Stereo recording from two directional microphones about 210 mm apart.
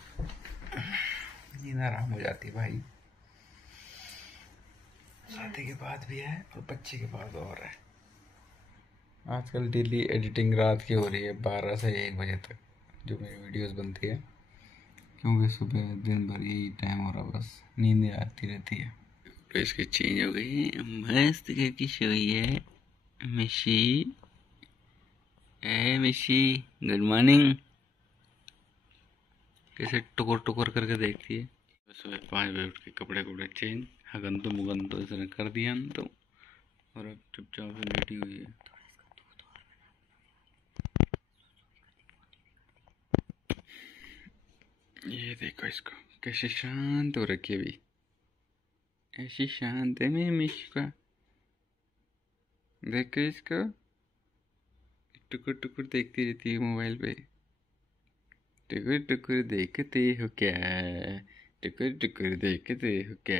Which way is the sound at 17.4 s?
Centre (ahead or behind).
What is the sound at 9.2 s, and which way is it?
Speech, 5° right (ahead or behind).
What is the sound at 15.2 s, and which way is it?
Speech, 10° left (ahead or behind).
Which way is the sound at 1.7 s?
Centre (ahead or behind).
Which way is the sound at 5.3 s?
Centre (ahead or behind).